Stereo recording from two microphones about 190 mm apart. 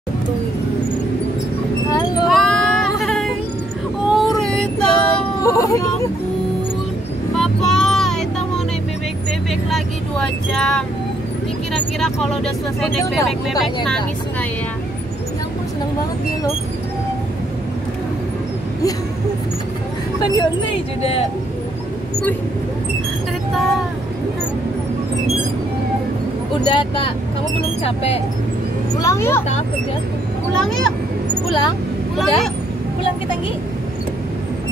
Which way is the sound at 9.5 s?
Centre (ahead or behind).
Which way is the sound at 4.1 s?
Centre (ahead or behind).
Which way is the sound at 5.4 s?
15° left (ahead or behind).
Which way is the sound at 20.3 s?
25° left (ahead or behind).